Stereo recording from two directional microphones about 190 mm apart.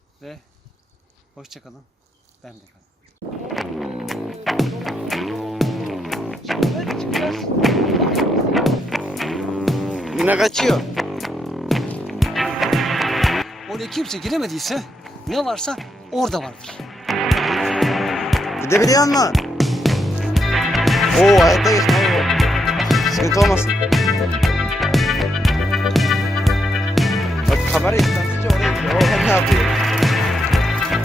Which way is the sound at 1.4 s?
Centre (ahead or behind).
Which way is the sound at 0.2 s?
Centre (ahead or behind).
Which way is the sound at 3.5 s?
Centre (ahead or behind).